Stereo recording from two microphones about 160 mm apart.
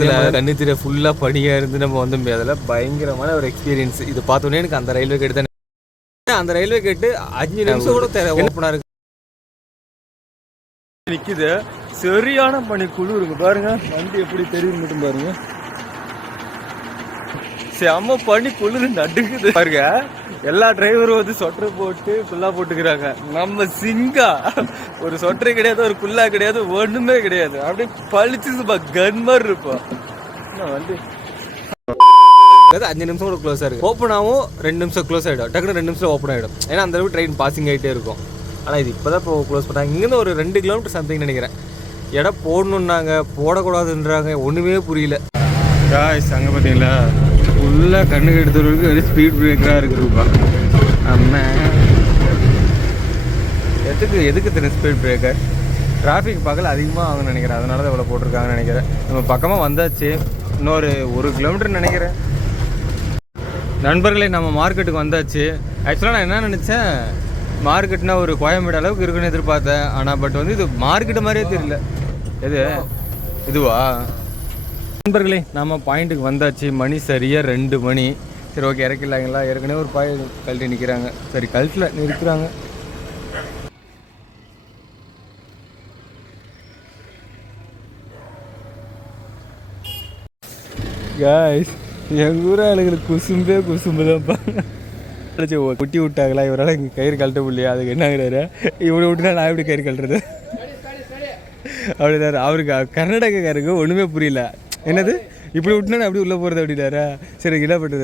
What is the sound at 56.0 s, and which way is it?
Speech, 5° right (ahead or behind).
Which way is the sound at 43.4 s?
Centre (ahead or behind).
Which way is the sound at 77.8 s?
20° left (ahead or behind).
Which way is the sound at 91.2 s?
10° right (ahead or behind).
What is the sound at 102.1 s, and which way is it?
A man's voice, 15° right (ahead or behind).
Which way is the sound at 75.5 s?
35° left (ahead or behind).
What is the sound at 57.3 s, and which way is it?
Speech, 5° right (ahead or behind).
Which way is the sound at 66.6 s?
10° left (ahead or behind).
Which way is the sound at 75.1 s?
20° left (ahead or behind).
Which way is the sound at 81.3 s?
20° left (ahead or behind).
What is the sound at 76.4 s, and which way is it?
A man's voice, 10° left (ahead or behind).